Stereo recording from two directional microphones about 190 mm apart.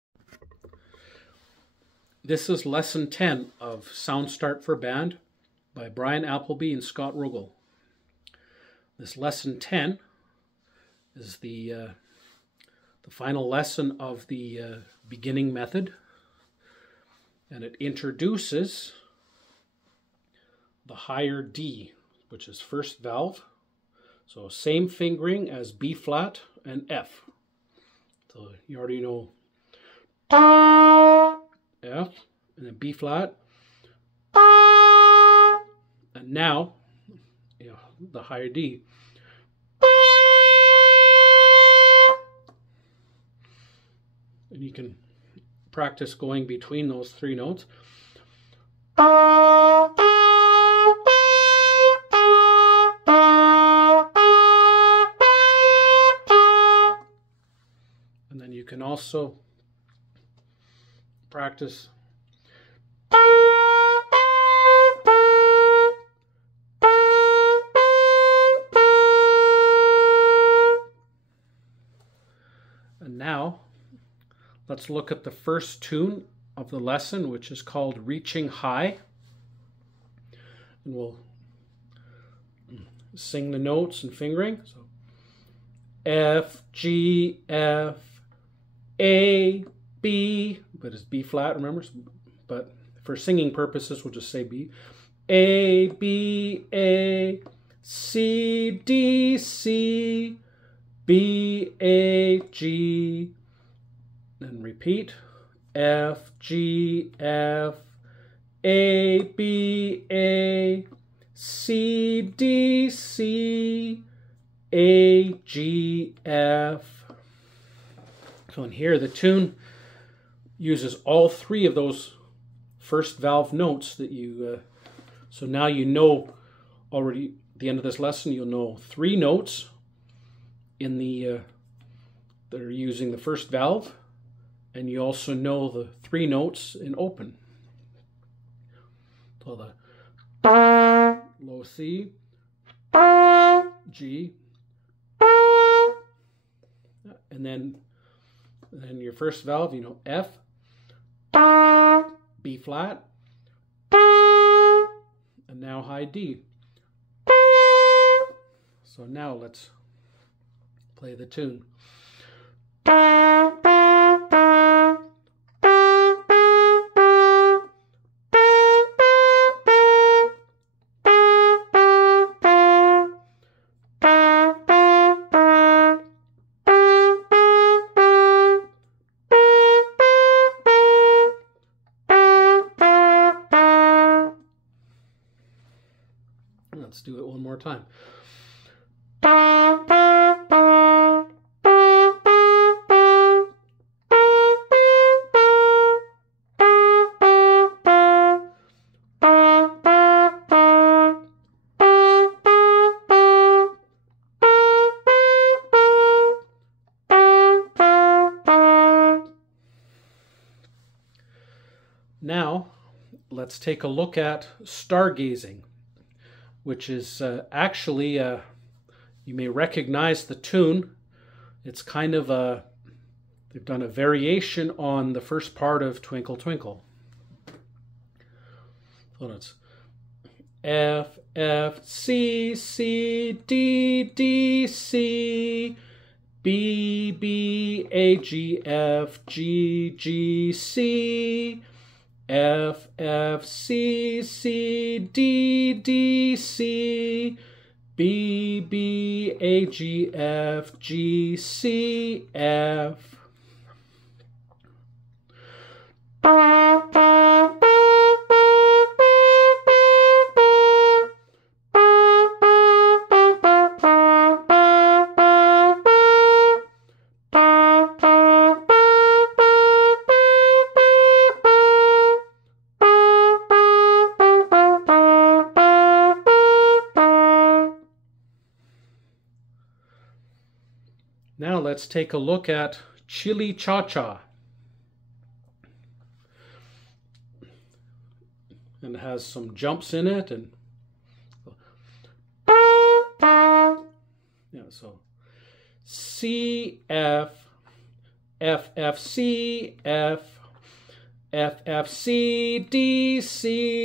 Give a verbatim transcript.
This is lesson ten of Sound Start for Band by Brian Appleby and Scott Rogel. This lesson ten is the, uh, the final lesson of the uh, beginning method, and it introduces the higher D, which is first valve. So same fingering as B flat and F. So you already know F, and then B flat, and now, you know, the higher D. And you can practice going between those three notes. And then you can also practice and now let's look at the first tune of the lesson, which is called Reaching High, and we'll sing the notes and fingering. So F, G, F, A, B, but it's B flat, remember? But for singing purposes, we'll just say B. A, B, A, C, D, C, B, A, G, and repeat. F, G, F, A, B, A, C, D, C, A, G, F. So in here, the tune uses all three of those first valve notes that you, uh, so now you know already at the end of this lesson, you'll know three notes in the, uh, that are using the first valve, and you also know the three notes in open. So the low C, G, and then, then your first valve, you know, F, B flat, and now high D. So now let's play the tune. Let's do it one more time. Now, let's take a look at stargazing, which is uh, actually, uh, you may recognize the tune. It's kind of a, they've done a variation on the first part of Twinkle Twinkle. So it's F, F, C, C, D, D, C, B, B, A, G, F, G, G, C, F, F, C, C, D, D, C, B, B, A, G, F, G, C, F. Now let's take a look at Chili Cha-Cha. And it has some jumps in it, and yeah, so C, F, F, F, C, F, F, F, C, D, C.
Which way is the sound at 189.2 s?
35° right (ahead or behind).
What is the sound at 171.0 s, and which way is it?
Brass instrument, 40° right (ahead or behind).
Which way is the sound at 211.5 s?
5° left (ahead or behind).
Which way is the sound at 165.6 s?
40° right (ahead or behind).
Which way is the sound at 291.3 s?
Centre (ahead or behind).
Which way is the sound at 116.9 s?
Centre (ahead or behind).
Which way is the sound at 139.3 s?
5° left (ahead or behind).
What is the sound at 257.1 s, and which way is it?
Brass instrument, 35° right (ahead or behind).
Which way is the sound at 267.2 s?
30° right (ahead or behind).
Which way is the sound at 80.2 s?
5° left (ahead or behind).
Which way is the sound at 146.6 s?
5° left (ahead or behind).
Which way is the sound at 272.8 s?
30° right (ahead or behind).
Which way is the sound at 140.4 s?
30° right (ahead or behind).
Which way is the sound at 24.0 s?
5° left (ahead or behind).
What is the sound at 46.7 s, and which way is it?
Speech, centre (ahead or behind).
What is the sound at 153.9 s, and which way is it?
Shofar, 35° right (ahead or behind).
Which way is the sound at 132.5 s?
5° left (ahead or behind).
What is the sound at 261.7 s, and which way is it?
Trumpet, 30° right (ahead or behind).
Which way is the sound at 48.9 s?
25° right (ahead or behind).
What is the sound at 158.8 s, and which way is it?
Speech, centre (ahead or behind).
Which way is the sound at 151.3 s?
30° right (ahead or behind).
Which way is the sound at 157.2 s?
35° right (ahead or behind).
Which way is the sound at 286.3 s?
Centre (ahead or behind).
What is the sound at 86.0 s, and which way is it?
Speech, 5° left (ahead or behind).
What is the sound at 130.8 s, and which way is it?
Speech, 5° left (ahead or behind).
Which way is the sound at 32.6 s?
5° left (ahead or behind).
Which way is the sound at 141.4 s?
5° left (ahead or behind).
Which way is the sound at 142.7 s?
30° right (ahead or behind).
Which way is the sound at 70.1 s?
30° right (ahead or behind).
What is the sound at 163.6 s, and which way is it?
Brass instrument, 40° right (ahead or behind).